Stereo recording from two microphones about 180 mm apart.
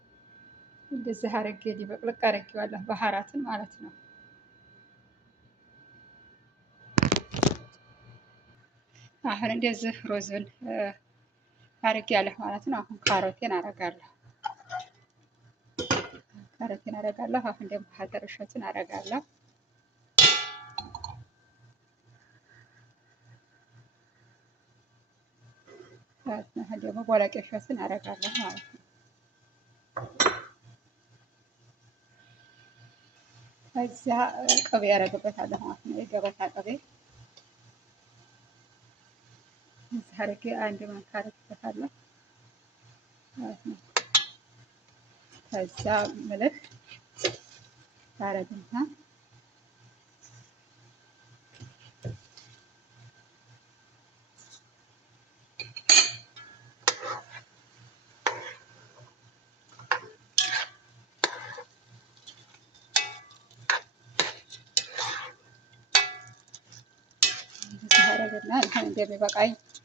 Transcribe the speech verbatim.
እንደዚህ አድርጌ ሊበቅልቅ አድርጌዋለሁ ባህራትን ማለት ነው። አሁን እንደዚህ ሮዝን አድርጌያለሁ ማለት ነው። አሁን ካሮቴን አደርጋለሁ ካሮቴን አደርጋለሁ። አሁን ደግሞ ሀገር እሸቱን አደርጋለሁ። አሁን ደግሞ ቦለቄ እሸቱን አደርጋለሁ ማለት ነው። ከዚያ ቅቤ ያደርግበታለሁ ማለት ነው። የገበታ ቅቤ እዚህ አድርጌ አንድ ማንካ አደርግበታለሁ ማለት ነው። ከዚያ ምልህ አደርግና እና ይሄን እንደሚበቃኝ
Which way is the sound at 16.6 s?
15° right (ahead or behind).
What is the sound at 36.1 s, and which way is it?
Speech, 30° right (ahead or behind).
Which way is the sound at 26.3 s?
20° right (ahead or behind).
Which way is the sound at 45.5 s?
25° right (ahead or behind).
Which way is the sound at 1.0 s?
10° right (ahead or behind).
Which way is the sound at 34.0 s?
25° right (ahead or behind).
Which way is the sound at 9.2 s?
5° left (ahead or behind).